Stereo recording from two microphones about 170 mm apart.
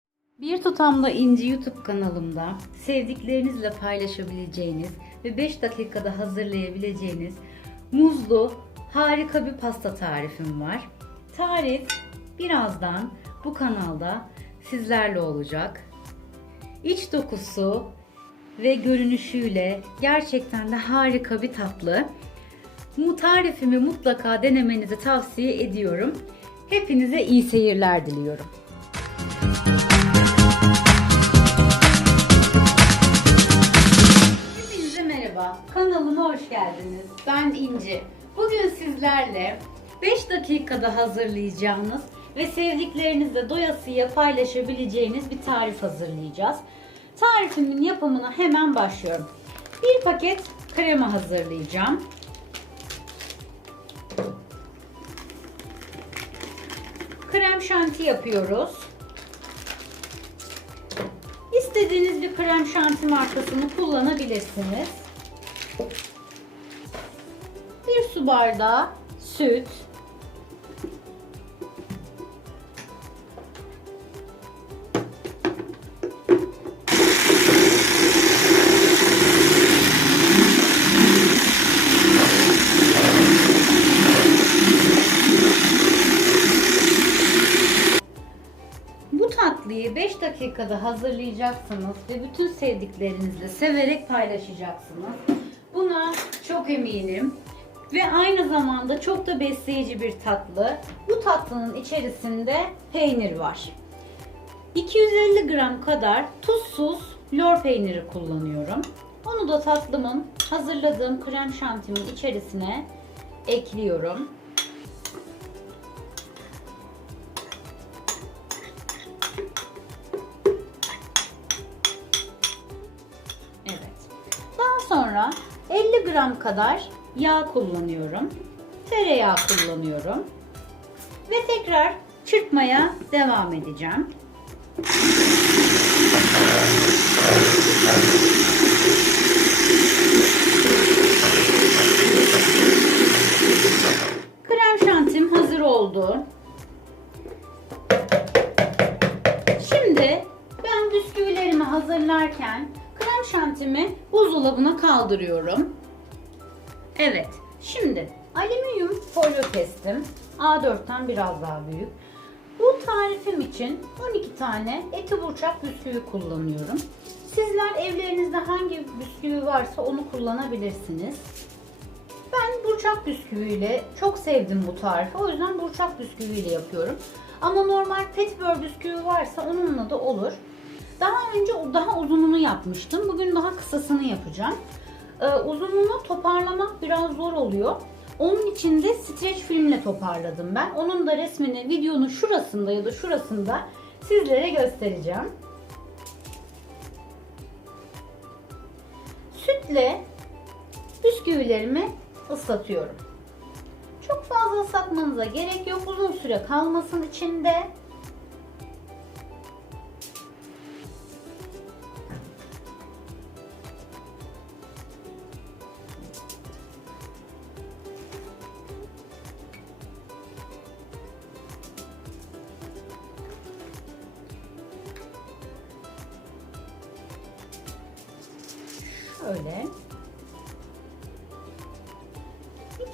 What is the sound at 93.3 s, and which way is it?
A woman's voice, 70° right (ahead or behind).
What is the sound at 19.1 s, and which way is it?
A woman's voice, 45° left (ahead or behind).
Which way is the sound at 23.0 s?
55° left (ahead or behind).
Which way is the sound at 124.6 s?
25° right (ahead or behind).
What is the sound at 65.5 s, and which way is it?
Music, 65° right (ahead or behind).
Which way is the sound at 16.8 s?
55° left (ahead or behind).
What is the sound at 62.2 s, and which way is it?
Speech, 40° right (ahead or behind).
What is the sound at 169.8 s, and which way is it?
A woman's voice, 15° right (ahead or behind).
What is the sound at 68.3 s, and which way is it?
Speech, 40° right (ahead or behind).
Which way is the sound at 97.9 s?
60° right (ahead or behind).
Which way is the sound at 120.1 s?
5° right (ahead or behind).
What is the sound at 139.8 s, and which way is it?
Vehicle, 20° right (ahead or behind).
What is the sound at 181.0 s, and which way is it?
A woman's voice, 20° right (ahead or behind).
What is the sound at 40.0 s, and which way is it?
A woman's voice, 75° right (ahead or behind).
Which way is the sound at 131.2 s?
35° right (ahead or behind).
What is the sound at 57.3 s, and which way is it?
A woman's voice, 40° right (ahead or behind).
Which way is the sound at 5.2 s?
50° left (ahead or behind).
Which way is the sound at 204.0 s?
20° right (ahead or behind).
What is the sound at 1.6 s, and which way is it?
A woman's voice, 60° left (ahead or behind).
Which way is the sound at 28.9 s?
Centre (ahead or behind).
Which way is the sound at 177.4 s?
15° right (ahead or behind).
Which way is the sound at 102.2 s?
30° right (ahead or behind).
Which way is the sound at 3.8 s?
60° left (ahead or behind).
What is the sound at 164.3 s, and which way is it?
A woman's voice, 20° right (ahead or behind).